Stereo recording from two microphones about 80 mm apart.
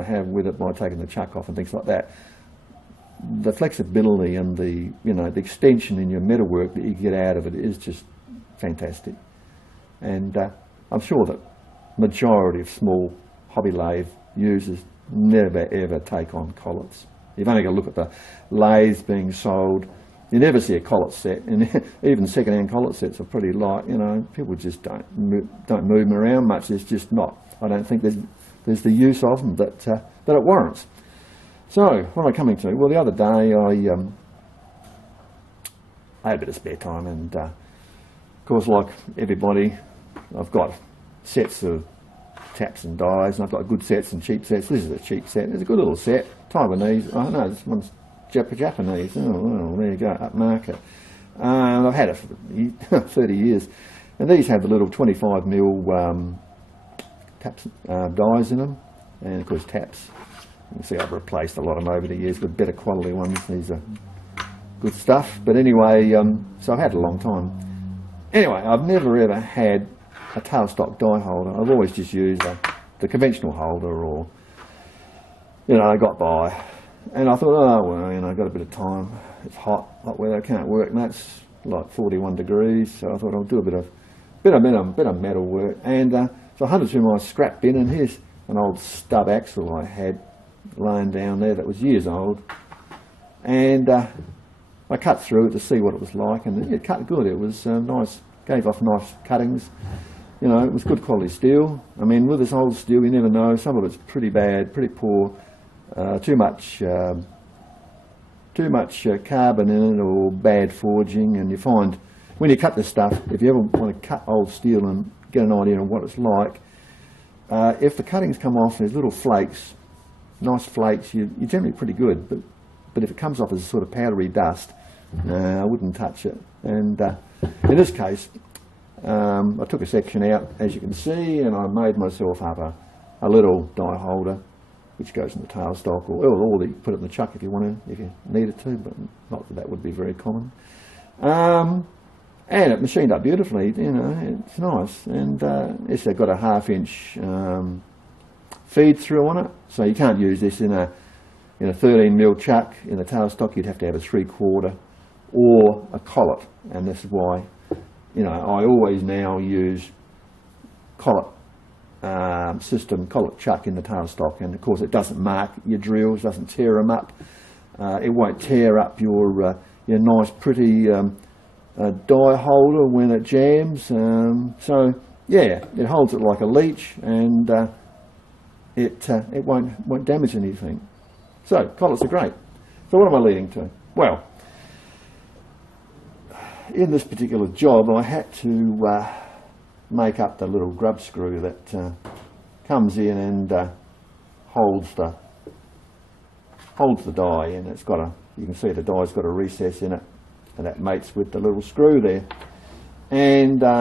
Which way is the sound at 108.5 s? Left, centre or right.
Right.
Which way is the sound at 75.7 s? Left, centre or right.
Right.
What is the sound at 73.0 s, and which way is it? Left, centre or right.
A man's voice, right.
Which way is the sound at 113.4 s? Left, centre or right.
Right.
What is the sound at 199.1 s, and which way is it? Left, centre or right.
Speech, centre.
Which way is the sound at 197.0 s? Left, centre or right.
Centre.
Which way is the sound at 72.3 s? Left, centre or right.
Centre.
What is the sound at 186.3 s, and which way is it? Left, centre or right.
A man's voice, centre.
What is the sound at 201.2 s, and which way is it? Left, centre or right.
Speech, centre.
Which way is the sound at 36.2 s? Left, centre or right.
Right.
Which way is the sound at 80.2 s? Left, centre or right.
Right.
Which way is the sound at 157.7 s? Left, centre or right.
Centre.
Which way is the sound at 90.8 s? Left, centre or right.
Right.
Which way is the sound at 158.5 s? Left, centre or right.
Right.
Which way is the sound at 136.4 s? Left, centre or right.
Right.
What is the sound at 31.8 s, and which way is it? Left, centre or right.
Speech, right.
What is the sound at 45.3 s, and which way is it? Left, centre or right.
A man's voice, right.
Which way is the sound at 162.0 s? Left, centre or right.
Right.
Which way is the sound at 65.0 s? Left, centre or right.
Right.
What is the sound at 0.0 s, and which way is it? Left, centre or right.
A man's voice, right.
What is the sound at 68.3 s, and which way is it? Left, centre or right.
A man's voice, right.